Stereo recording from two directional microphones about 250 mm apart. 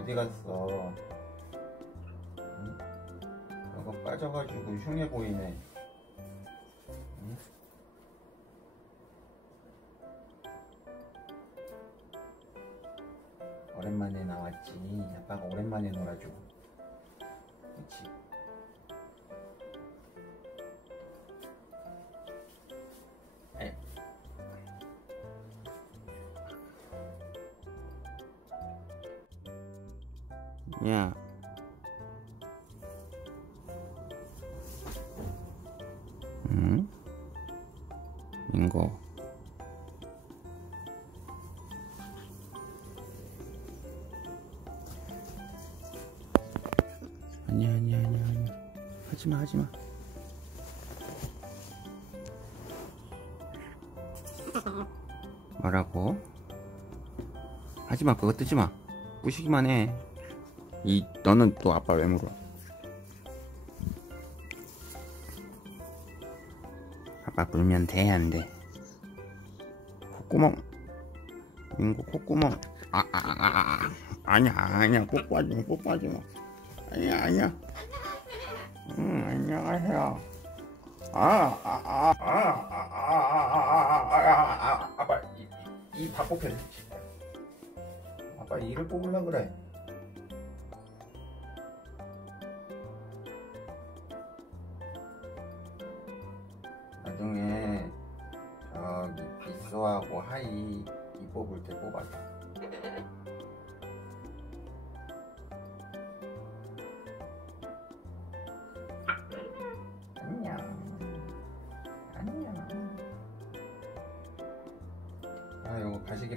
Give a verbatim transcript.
어디 갔어? 응? 저거 빠져가지고 흉해 보이네. 응? 오랜만에 나왔지. 아빠가 오랜만에 놀아줘. 그치? 에. 야, 응? 인고. 아니야, 아니야, 아니야, 아니야. 하지마, 하지마. 뭐라고? 하지마, 그거 뜨지마. 부시기만 해. 이, 너는 또 아빠 왜 물어? 아빠 물면 돼, 안 돼? 콧구멍. 민구 콧구멍. 아, 아, 아, 아. 아니야, 아니야. 뽀뽀하지마, 뽀뽀하지마. 아니야, 아니야. 응, 안녕하세요. 아, 아, 아, 아, 아, 아, 아, 아, 아, 아빠, 이, 이 다 뽑혔지. 아빠 이를 뽑으려 그래. 나중에 저기 빗소하고 하이 이 뽑을 때 뽑아줘. 안녕. 안녕. 아, 요거 가시기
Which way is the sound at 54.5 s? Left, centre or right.
Right.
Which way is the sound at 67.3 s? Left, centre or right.
Centre.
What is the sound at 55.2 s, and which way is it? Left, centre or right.
Music, centre.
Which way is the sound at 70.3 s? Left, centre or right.
Centre.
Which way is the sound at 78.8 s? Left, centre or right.
Centre.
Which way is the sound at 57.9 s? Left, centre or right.
Centre.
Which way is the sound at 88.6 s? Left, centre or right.
Centre.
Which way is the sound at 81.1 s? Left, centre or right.
Centre.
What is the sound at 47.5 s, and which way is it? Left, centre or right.
Speech, right.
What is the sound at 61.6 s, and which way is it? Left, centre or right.
Speech, left.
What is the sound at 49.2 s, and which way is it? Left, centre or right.
Speech, right.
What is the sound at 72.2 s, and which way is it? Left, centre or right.
Speech, centre.